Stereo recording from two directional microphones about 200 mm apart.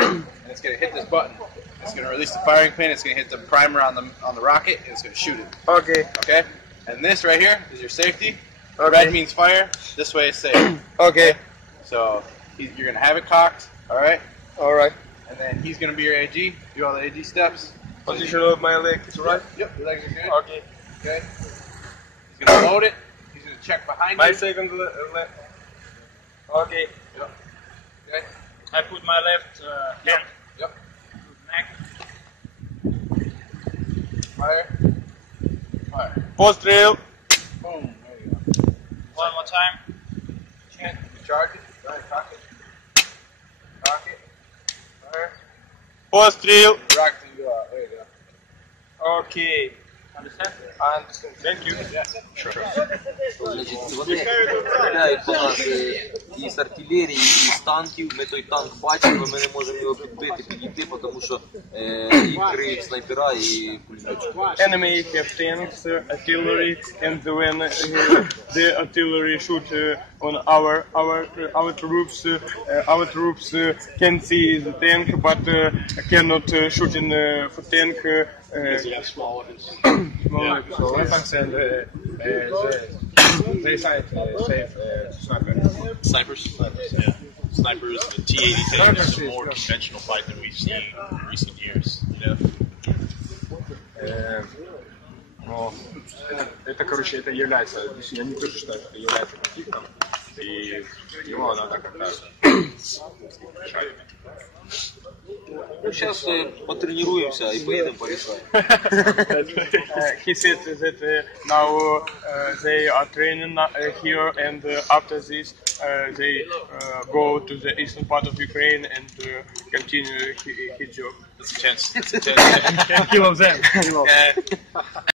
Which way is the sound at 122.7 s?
35° left (ahead or behind).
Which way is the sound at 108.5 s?
35° left (ahead or behind).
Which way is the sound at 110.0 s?
5° left (ahead or behind).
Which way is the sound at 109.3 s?
40° left (ahead or behind).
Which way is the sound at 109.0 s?
20° left (ahead or behind).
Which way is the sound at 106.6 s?
15° left (ahead or behind).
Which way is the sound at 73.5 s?
15° left (ahead or behind).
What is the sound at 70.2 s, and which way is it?
Speech, 20° left (ahead or behind).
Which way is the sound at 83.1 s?
10° left (ahead or behind).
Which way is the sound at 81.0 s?
35° left (ahead or behind).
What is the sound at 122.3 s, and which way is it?
Speech, 15° left (ahead or behind).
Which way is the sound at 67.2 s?
20° left (ahead or behind).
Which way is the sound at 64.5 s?
15° left (ahead or behind).